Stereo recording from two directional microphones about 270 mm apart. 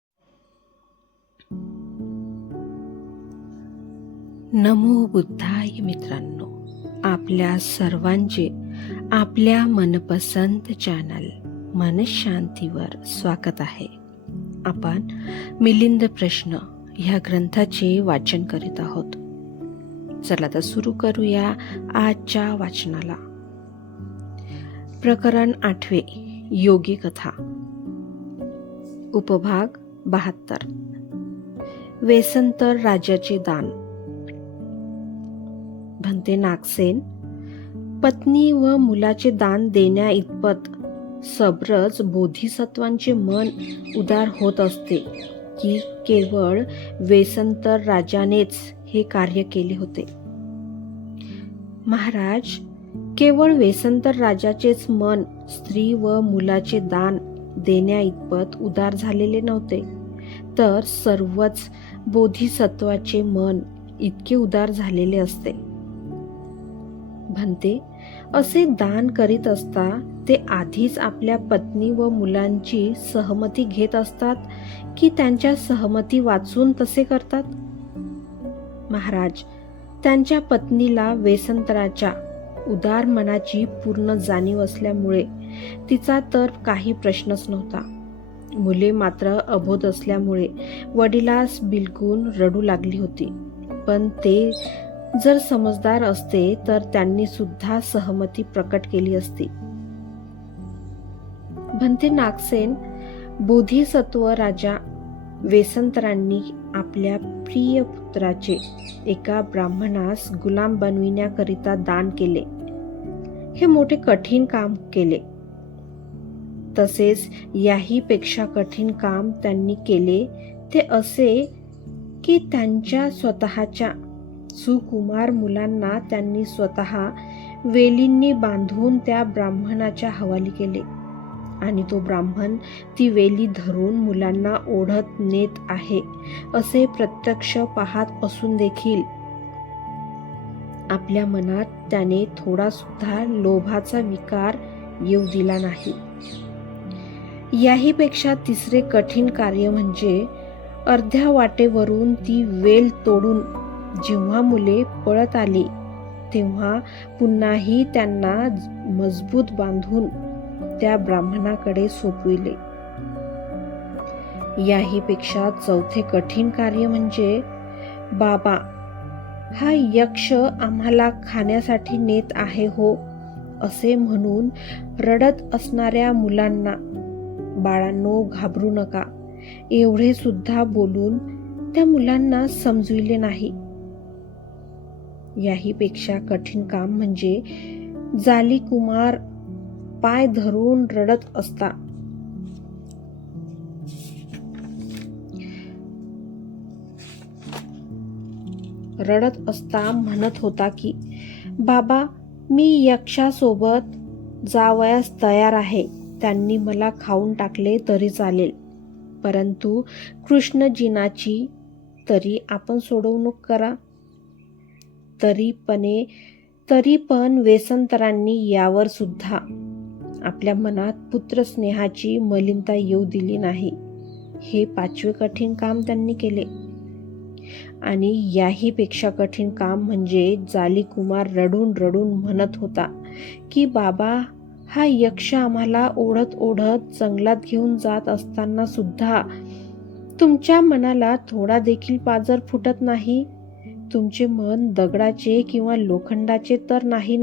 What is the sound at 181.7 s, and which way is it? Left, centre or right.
A woman's voice, left.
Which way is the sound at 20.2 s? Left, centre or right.
Left.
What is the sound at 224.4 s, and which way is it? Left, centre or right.
Music, left.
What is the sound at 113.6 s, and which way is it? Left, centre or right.
A woman's voice, left.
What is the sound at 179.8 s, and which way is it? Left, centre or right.
A woman's voice, left.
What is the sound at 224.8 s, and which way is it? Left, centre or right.
A woman's voice, left.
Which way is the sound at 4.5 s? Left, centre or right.
Left.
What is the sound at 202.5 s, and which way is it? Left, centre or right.
Speech, left.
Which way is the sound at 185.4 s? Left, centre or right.
Left.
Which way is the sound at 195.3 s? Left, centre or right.
Left.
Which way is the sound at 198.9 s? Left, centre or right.
Left.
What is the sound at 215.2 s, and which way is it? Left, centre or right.
Speech, left.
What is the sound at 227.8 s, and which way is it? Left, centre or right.
A woman's voice, left.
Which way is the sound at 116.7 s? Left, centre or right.
Left.